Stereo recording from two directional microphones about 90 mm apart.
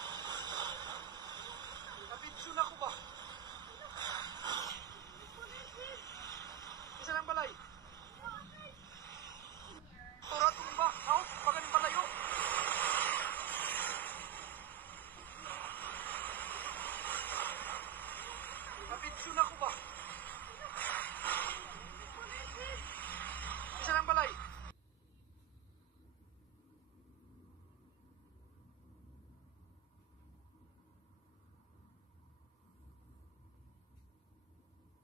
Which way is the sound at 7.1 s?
30° left (ahead or behind).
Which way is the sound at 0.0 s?
50° right (ahead or behind).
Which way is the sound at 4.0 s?
50° right (ahead or behind).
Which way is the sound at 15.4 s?
20° left (ahead or behind).